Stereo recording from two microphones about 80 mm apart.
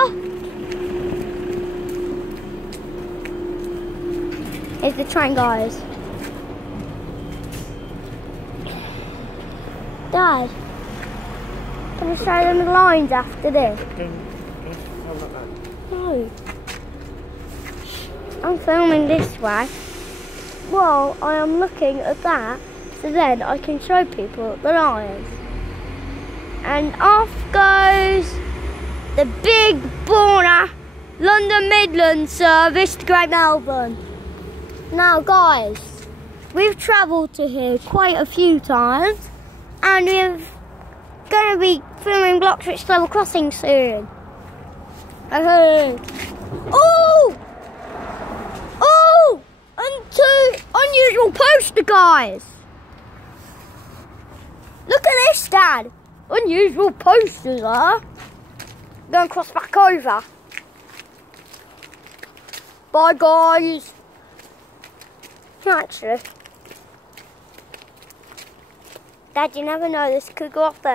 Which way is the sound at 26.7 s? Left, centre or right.
Centre.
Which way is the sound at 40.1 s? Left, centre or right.
Right.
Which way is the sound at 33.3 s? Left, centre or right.
Left.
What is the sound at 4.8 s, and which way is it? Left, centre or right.
A woman's voice, left.